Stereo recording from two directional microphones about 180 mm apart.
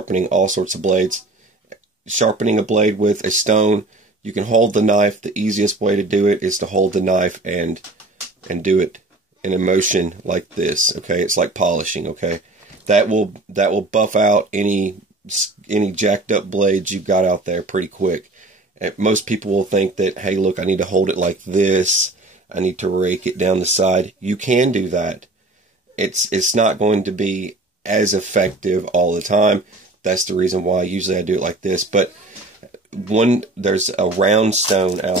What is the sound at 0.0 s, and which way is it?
Speech, 45° right (ahead or behind).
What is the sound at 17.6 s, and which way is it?
Speech, 45° right (ahead or behind).